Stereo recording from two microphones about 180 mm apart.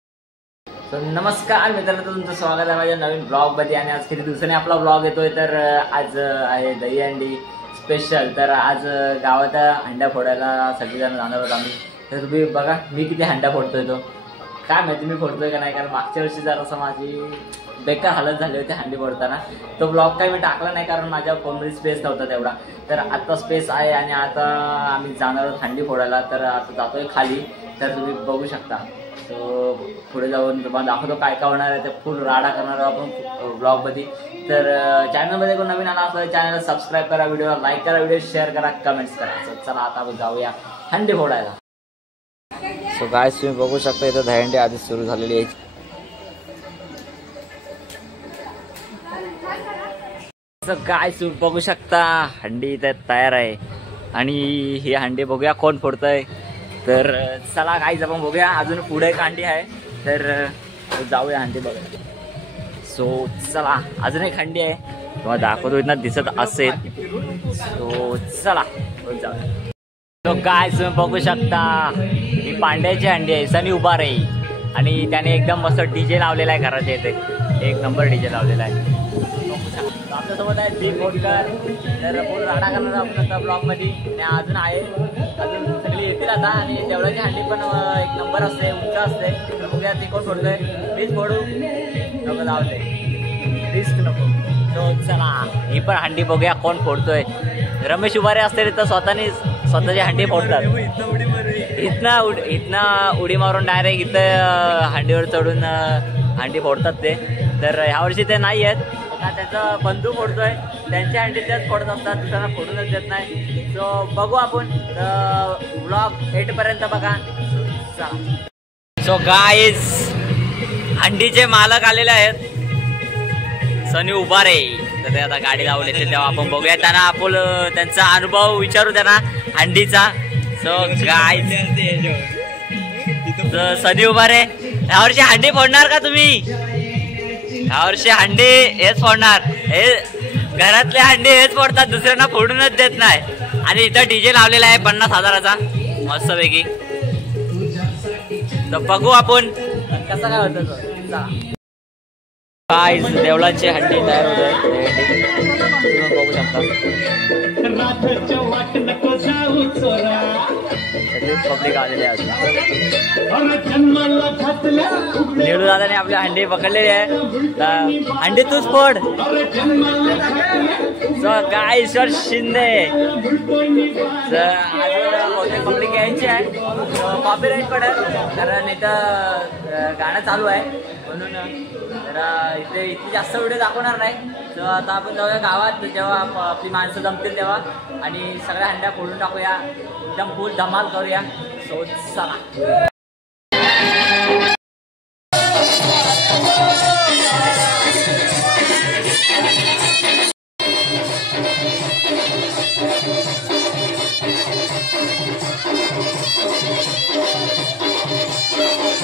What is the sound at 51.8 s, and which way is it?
A man's voice, centre (ahead or behind).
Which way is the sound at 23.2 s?
20° right (ahead or behind).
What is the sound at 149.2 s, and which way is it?
Speech, 25° right (ahead or behind).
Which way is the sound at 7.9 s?
20° right (ahead or behind).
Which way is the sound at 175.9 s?
15° right (ahead or behind).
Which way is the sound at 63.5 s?
10° right (ahead or behind).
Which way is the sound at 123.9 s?
Centre (ahead or behind).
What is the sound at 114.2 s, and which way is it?
Speech, 15° right (ahead or behind).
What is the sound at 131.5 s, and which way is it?
Music, 55° right (ahead or behind).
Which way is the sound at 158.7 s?
50° left (ahead or behind).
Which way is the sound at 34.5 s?
20° right (ahead or behind).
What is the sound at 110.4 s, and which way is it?
Speech, 10° right (ahead or behind).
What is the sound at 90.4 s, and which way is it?
A man's voice, 20° right (ahead or behind).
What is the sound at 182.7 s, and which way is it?
A woman's voice, 15° right (ahead or behind).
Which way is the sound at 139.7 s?
5° right (ahead or behind).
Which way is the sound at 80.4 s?
25° right (ahead or behind).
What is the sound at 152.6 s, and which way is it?
Music, 5° right (ahead or behind).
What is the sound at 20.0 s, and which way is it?
Speech, 25° right (ahead or behind).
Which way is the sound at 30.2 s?
20° right (ahead or behind).